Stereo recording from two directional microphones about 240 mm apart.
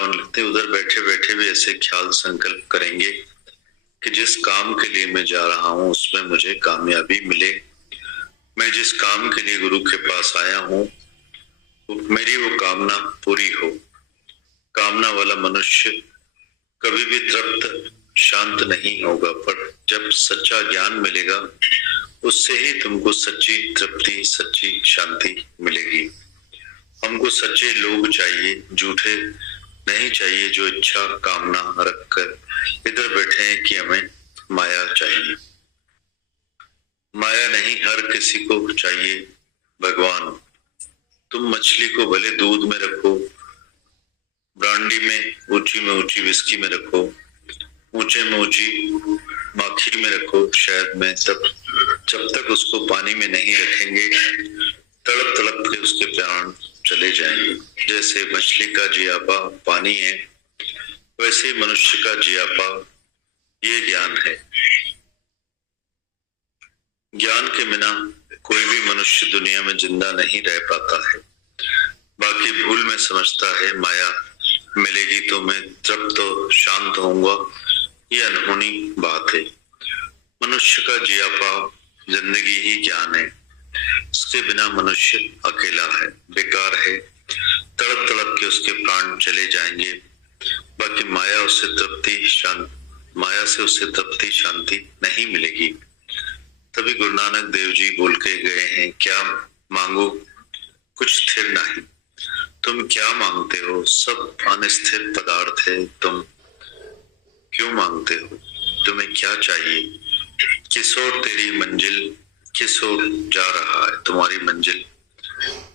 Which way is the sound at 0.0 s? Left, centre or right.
Left.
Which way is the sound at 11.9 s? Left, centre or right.
Left.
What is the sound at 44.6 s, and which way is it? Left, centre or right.
A man's voice, left.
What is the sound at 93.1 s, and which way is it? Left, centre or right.
Speech, left.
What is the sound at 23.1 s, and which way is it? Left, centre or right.
A man's voice, left.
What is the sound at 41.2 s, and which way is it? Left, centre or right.
A man's voice, left.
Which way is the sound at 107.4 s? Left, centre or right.
Left.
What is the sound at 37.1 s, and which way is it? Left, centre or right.
A man's voice, left.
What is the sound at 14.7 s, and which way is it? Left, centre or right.
A man's voice, left.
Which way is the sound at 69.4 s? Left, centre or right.
Left.